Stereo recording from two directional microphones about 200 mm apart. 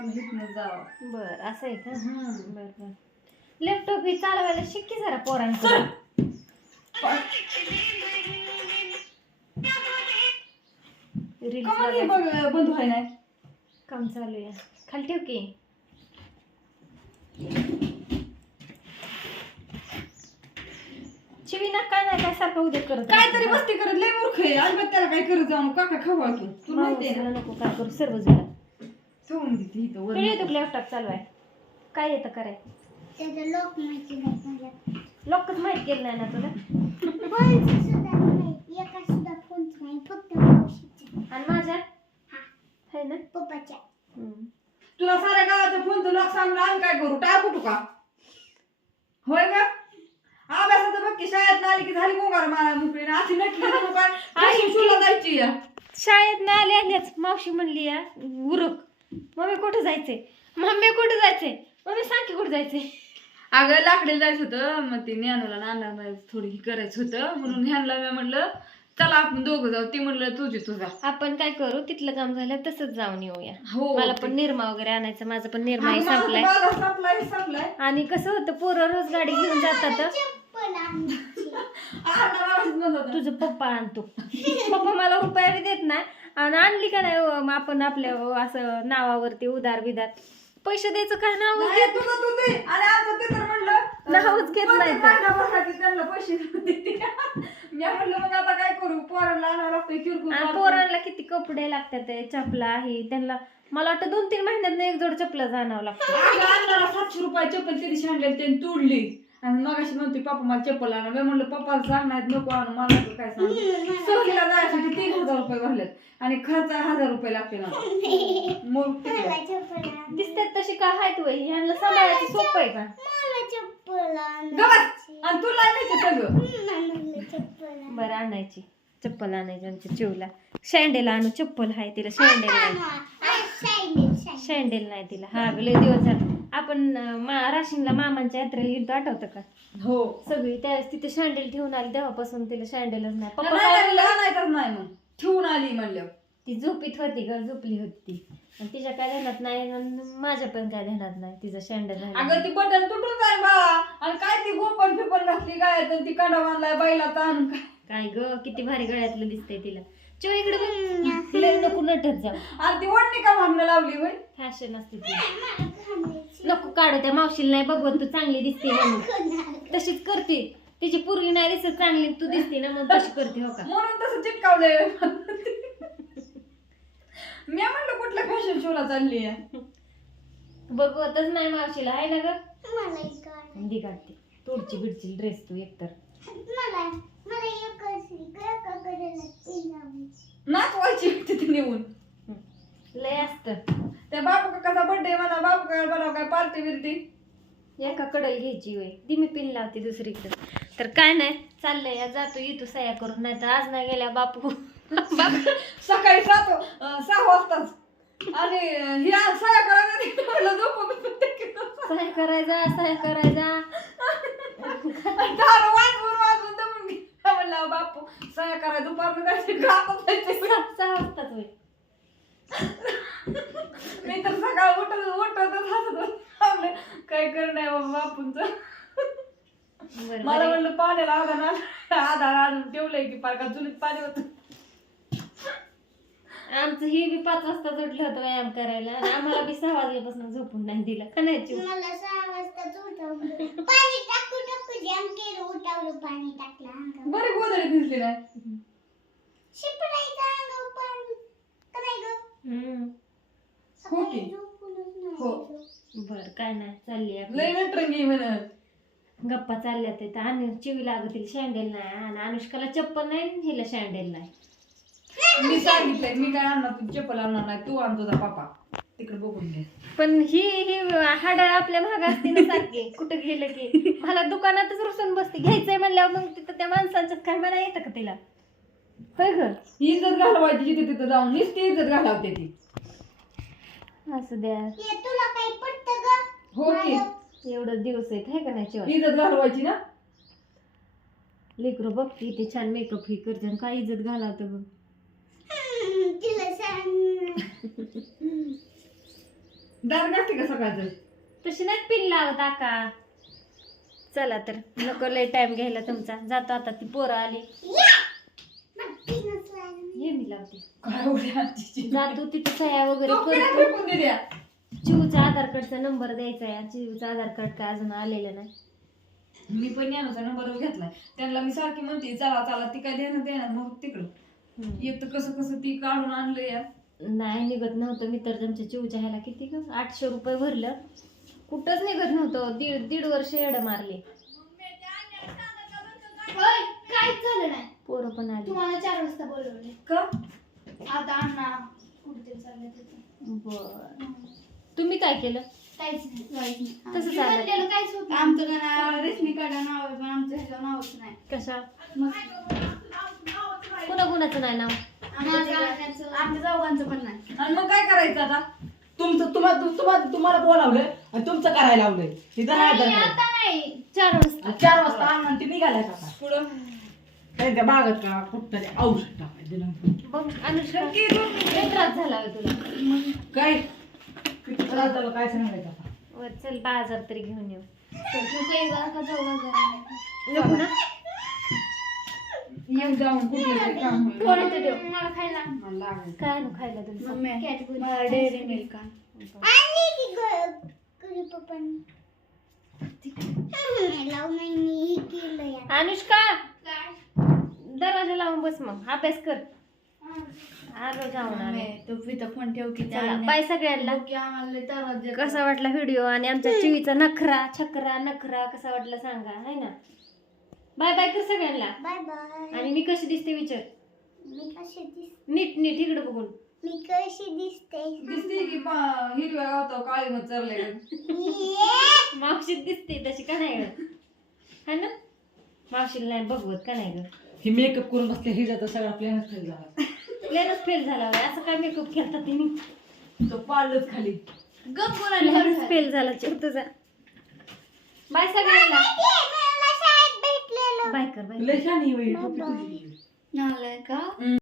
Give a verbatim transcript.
बर असं आहे का? बर बर. लॅपटॉप ही चालवायला शिक की जरा पोरांकडे. बंद व्हाय नाही काम चालू आहे. खाली ठेव की. चिवी ना काय नाही काय सारखं उद्या करत काय तरी मस्ती करत लय मूर्ख आहे. अजिबात त्याला काय करत जाऊ काका खवळ तू तू माहिती नको काय करू सर्व जुळा ठेवून देते इथं वर. येतो लॅपटॉप चालवाय काय येतं कराय त्याचं लॉक माहिती नाही. लॉकच माहिती केलं नाही ना तुला. सुद्धा नाही एका सुद्धा फोन नाही फक्त मावशीचा आणि माझ्या आहे ना पप्पाच्या. तुला साऱ्या गावाचा फोनचं लॉक सांगून आम्ही काय करू टाकू का होय का? अभ्यासाचं बघ की शाळेत आली की झाली गोंगार मला मुकळी ना अशी नटली काय आई शुला जायची या शाळेत ना आली आल्याच मावशी म्हणली या उरक. मम्मी कुठे जायचंय मम्मी कुठे जायचंय मम्मी सांग की कुठे जायचंय. अगं लाकडे जायचं होतं मग ते ज्ञानूला नाना थोडी ही करायचं होतं म्हणून ह्यांना मी म्हणलं चला आपण दोघं जाऊ. ती म्हणलं तुझी तुझा आपण काय करू तिथलं काम झालं तसंच जाऊन येऊया. हो मला पण निरमा वगैरे आणायचं. माझं पण निरमा संपलाय आणि कसं होतं पोरं रोज गाडी घेऊन जातात. तुझं पप्पा आणतो पप्पा मला रुपया बी देत नाही आणि आणली का नाही आपण आपल्या असं नावावरती उधार बिधार पैसे द्यायचं काय नावच नावच घेत नाही पोरांना किती कपडे लागतात चपला आहे त्यांना. मला वाटतं दोन तीन महिन्यात एक जोड चपला जाणावं लागतं. सातशे रुपये चप्पल त्या दिवशी आणली त्यांनी तोडली आणि मग अशी म्हणते पप्पा मला चप्पल आणा. मी म्हणलं पप्पाला सांगणार नको आणू मला काय सांग. सहलीला जायसाठी तीन हजार रुपये भरलेत आणि खर्च हजार रुपये लागते मला. मग दिसतात तशी काय हायत वय ह्यांना सांभाळायचं सोपं आहे का? आणि तुला आणायचं सगळं बरं आणायची चप्पल आणायची आमच्या चिवला. शँडेल आणू चप्पल आहे तिला शँडेल नाही शँडेल नाही तिला. हा लय दिवस झाले आपण राशीनला मामांच्या यात्रेला गेलो आठवतं का? हो सगळी त्यावेळेस तिथे शँडेल ठेवून आली तेव्हापासून तिला शँडेलच नाही. पप्पा नाही मग ठेवून आली म्हणलं ती झोपीत होती ग झोपली होती ती आणि तिच्या काय ध्यानात नाही माझ्या पण काय ध्यानात नाही तिचं शँडेल. अगं ती बटन तुटून जाय बाळा आणि काय ती गोपन फिपन घातली काय तर ती कांडा बांधलाय बाईला ताण काय काय ग किती भारी गळ्यातलं दिसतंय तिला. चो इकडे नको नटत जा आणि ती ओढणी का भांगणं लावली होय फॅशन असते ती. नको काढू त्या मावशीला नाही बघवत तू चांगली दिसते म्हणून तशीच करते. तिची पोरगी नाही दिसत चांगली तू दिसते ना मग तशी करते हो का म्हणून तसं चिटकावलंय. मी म्हणलं कुठल्या फॅशन शोला चालली आहे बघवतच नाही मावशीला आहे ना ग. दी काढते तोडची बिडची ड्रेस तू एकतर नाचवायची तिथे नेऊन लय असतं. त्या बापू काकाचा बर्थडे मला बापू काका बनव काय पार्टी बिर्टी एका कडल घ्यायची होय ती मी पिन लावते दुसरीकडे. तर काय नाही चाललंय या जातो येतो सया करून नाही तर आज नाही गेल्या बापू सकाळी जातो सहा वाजताच आणि ह्या सया करायचा सया करायचा सया करायचा वाजवून वाजवून दमून म्हणला बापू सया कराय दुपारनं सहा वाजताच होय. मी तर सकाळ उठत उठतच हसत काय करणार बाबा बापूंचं. मला म्हणलं पाण्याला आधार आधार आणून ठेवलंय की पार्कात चुलीत पाणी होतं. आमचं ही बी पाच वाजता उठलं होतं व्यायाम करायला आणि आम्हाला बी सहा वाजल्यापासून झोपून नाही दिलं. खाण्याची मला सहा वाजता उठवलं, पाणी टाकू टाकू जाम केलं, उठवलं पाणी टाकलं. बरं गोधडी भिजली ना शिपडायचं अंगावर पाणी काय ग. हम्म हो बर काय नाही चालली लय नटरंगी म्हणत गप्पा चालल्या ते. आणि चिवी लागतील शँडेल नाही आणि अनुष्काला चप्पल नाही, हिला शँडेल नाही. मी सांगितलंय मी काय आणणार, तू चप्पल आणणार नाही, तू आण तुझा पापा तिकडे बघून घे. पण ही ही हाडाळ आपल्या भाग असते ना सारखी, कुठं गेलं की मला दुकानातच रुसून बसते. घ्यायचंय म्हणल्यावर मग तिथं त्या माणसांच्यात काय म्हणा येतं का तिला. होय ग इज्जत घालवायची जिथे तिथं जाऊन नुसती इज्जत घालवते ती. असं द्या तुला काही पटतं ग. हो की एवढं दिवस आहेत आहे का नाही, इज्जत घालवायची ना. लेकरं बघ की ते छान मेकअप ही करते काय इज्जत घालावतं बघ. दार घालते का सकाळचं. तशी नाही पिन लावत आका. चला तर नको लय टाइम घ्यायला तुमचा, जातो आता. ती पोरं आली ये मी लावते. जातो तिथे सह्या वगैरे करतो. चिवचा आधार कार्डचा नंबर द्यायचा आहे. चिवचा आधार कार्ड काय अजून आलेलं नाही. मी पण यानुचा नंबर घेतलाय. त्यांना मी सारखी म्हणते चला चला, ती काय देणं देणार मग तिकडं येत कसं कसं ती काढून आणलं यार. नाही निघत नव्हतं. मी तर तुमच्या चिवच्या ह्याला किती ग आठशे रुपये भरलं, कुठंच निघत नव्हतं. दीड दीड वर्ष एवढं मारले. काहीच झालं नाही. पोरं पण आली. तुम्हाला चार वाजता बोलवले का आता अण्णा कुठे चालले तिथं. बर तुम्ही काय केलं. काहीच नाही तसं चाललं काहीच होत. आमचं नाव रेशमी काढा नाव आहे पण आमचं ह्याचं नावच नाही. कशा कुणा कुणाचं नाही नाव. आमच्या चौघांचं पण नाही. आणि मग काय करायचं आता. तुमचं तुम्हाला तुम्हाला बोलावलंय आणि तुमचं करायला लावलंय. आता नाही चार वाजता चार वाजता आणून ती निघालाय आता पुढं त्या बागत का कुठतरी औषध टाकायचं. बघ अनुष्का किती त्रास झाला तुला. काय त्रास झाला काय सांगायचं आता. चल बाजार तरी घेऊन येऊ. नको ना येऊ जाऊन कुठलं काम मला खायला काय नको खायला तुमचं डेअरी मिल्क अनुष्का दरवाजा लावून बस मग अभ्यास कर. आलो जाऊन तो फोन ठेव की बाय सगळ्यांना. कसा वाटला व्हिडिओ आणि आमच्या चिवीचा नखरा छकरा नखरा कसा वाटला सांगा है ना. बाय बाय कर सगळ्यांना. Bye bye. आणि मी कशी दिसते विचार. मी कशी दिसते नीट नीट इकडे बघून. मी कशी दिसते दिसते की हिरव्या गावतो काळी मग चरले मावशीत दिसते तशी का नाही है ना. मावशीला नाही बघवत का नाही ग. हे मेकअप करून बसले हे जातं सगळा प्लॅनच फेल झाला. प्लॅनच फेल झाला. असं काय मेकअप केला तिने तो पाळलंच खाली गप बोलायला फेल झाला चिव तुझा. बाय सगळ्यांना. बाय कर बाय. लय छान ही होईल का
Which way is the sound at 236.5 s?
35° left (ahead or behind).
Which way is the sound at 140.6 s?
15° left (ahead or behind).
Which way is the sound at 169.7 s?
20° left (ahead or behind).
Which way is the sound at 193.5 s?
20° left (ahead or behind).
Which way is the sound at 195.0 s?
10° right (ahead or behind).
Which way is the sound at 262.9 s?
35° left (ahead or behind).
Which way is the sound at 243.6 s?
25° right (ahead or behind).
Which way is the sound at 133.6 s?
40° right (ahead or behind).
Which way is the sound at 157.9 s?
35° left (ahead or behind).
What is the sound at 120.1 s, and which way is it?
A woman's voice, 15° right (ahead or behind).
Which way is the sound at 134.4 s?
5° left (ahead or behind).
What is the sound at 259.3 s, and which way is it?
A woman's voice, 35° left (ahead or behind).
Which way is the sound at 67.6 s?
10° left (ahead or behind).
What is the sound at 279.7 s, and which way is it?
A woman's voice, 35° left (ahead or behind).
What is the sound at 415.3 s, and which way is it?
A woman's voice, 40° left (ahead or behind).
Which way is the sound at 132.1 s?
20° left (ahead or behind).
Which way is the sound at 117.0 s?
15° left (ahead or behind).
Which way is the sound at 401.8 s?
5° left (ahead or behind).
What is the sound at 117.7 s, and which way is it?
Speech, 25° left (ahead or behind).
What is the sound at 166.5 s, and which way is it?
A woman's voice, 20° left (ahead or behind).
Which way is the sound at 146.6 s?
20° left (ahead or behind).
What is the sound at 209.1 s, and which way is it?
A woman's voice, 5° right (ahead or behind).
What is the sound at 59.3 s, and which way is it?
A woman's voice, 5° right (ahead or behind).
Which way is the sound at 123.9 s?
25° left (ahead or behind).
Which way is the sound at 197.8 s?
20° left (ahead or behind).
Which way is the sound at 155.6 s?
10° left (ahead or behind).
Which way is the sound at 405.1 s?
10° left (ahead or behind).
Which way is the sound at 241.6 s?
35° right (ahead or behind).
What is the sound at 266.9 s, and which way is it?
A woman's voice, 25° right (ahead or behind).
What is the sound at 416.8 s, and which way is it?
Speech, 5° left (ahead or behind).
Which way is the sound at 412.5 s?
35° left (ahead or behind).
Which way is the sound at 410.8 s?
30° left (ahead or behind).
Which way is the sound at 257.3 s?
10° left (ahead or behind).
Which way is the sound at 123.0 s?
25° left (ahead or behind).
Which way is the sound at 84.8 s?
10° left (ahead or behind).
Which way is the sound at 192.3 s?
15° left (ahead or behind).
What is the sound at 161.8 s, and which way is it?
A woman's voice, 25° left (ahead or behind).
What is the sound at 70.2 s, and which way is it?
A woman's voice, 10° left (ahead or behind).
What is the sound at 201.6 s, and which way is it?
A woman's voice, 20° right (ahead or behind).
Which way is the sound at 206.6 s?
30° right (ahead or behind).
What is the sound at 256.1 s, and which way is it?
A woman's voice, 40° left (ahead or behind).